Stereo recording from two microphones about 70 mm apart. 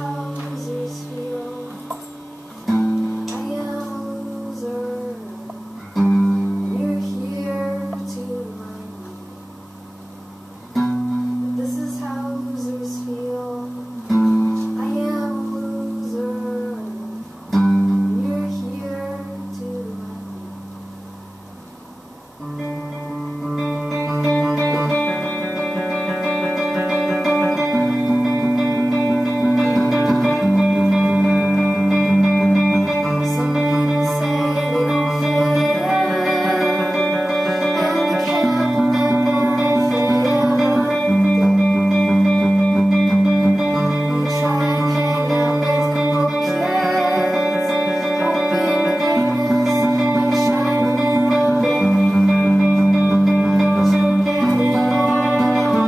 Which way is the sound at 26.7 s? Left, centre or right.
Centre.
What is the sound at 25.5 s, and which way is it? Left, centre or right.
Music, centre.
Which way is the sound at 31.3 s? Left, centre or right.
Centre.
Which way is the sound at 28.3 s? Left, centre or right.
Right.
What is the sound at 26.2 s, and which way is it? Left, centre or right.
Music, centre.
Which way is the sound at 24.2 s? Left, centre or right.
Centre.